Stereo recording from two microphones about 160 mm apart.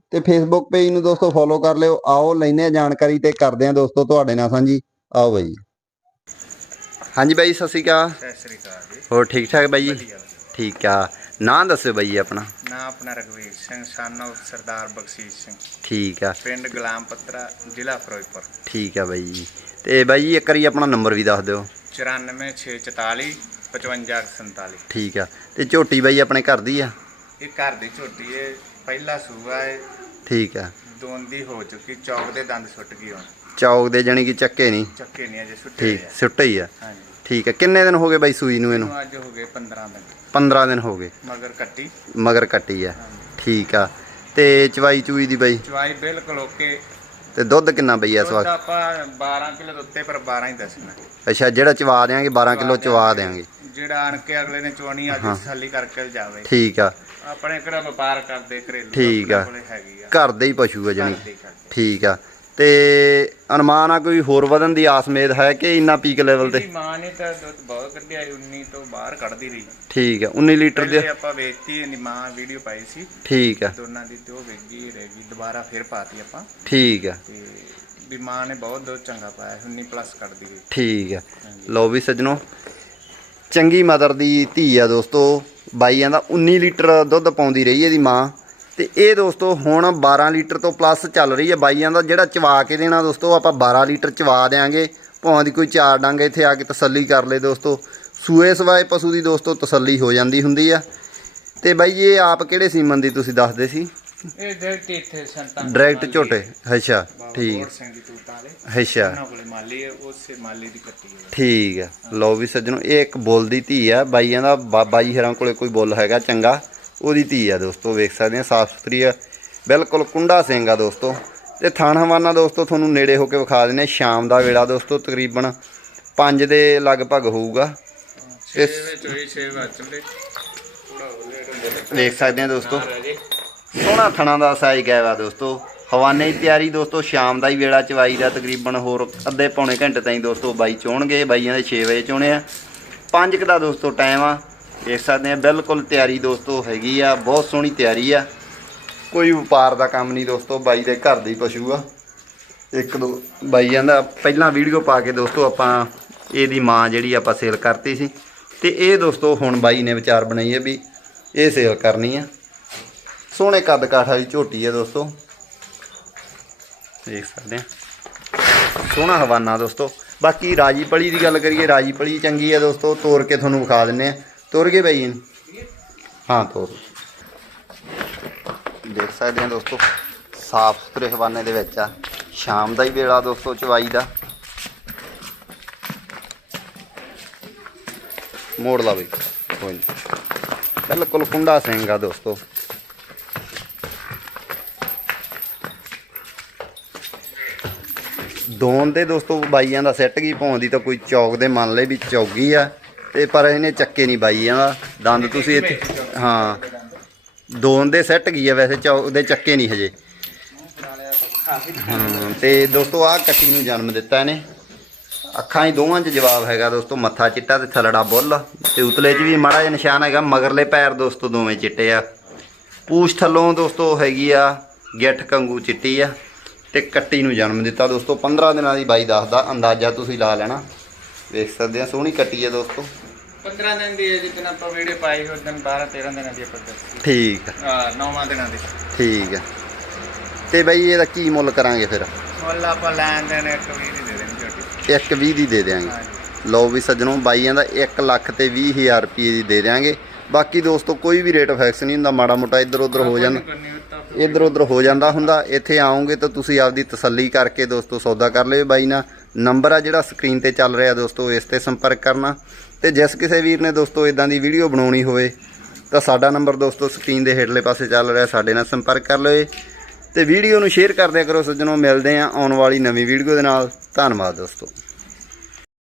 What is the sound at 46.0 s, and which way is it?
A man's voice, 25° right (ahead or behind).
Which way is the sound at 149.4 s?
5° right (ahead or behind).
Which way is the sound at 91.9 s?
20° right (ahead or behind).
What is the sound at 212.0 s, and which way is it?
Speech, 15° right (ahead or behind).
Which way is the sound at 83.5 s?
15° right (ahead or behind).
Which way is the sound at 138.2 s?
10° right (ahead or behind).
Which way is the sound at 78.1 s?
25° right (ahead or behind).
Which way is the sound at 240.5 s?
20° right (ahead or behind).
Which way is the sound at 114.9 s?
15° right (ahead or behind).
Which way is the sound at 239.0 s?
20° right (ahead or behind).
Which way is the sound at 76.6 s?
10° right (ahead or behind).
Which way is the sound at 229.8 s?
10° right (ahead or behind).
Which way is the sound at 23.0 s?
Centre (ahead or behind).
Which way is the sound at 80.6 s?
10° right (ahead or behind).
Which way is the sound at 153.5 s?
Centre (ahead or behind).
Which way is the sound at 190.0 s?
20° right (ahead or behind).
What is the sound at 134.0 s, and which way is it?
Speech, 10° right (ahead or behind).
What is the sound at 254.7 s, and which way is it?
A man's voice, 20° right (ahead or behind).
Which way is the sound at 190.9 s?
5° right (ahead or behind).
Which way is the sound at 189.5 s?
10° left (ahead or behind).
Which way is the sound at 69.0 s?
15° right (ahead or behind).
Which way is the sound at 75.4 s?
25° right (ahead or behind).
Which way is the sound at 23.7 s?
10° right (ahead or behind).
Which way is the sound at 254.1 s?
40° right (ahead or behind).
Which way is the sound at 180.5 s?
15° right (ahead or behind).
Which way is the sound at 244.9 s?
20° right (ahead or behind).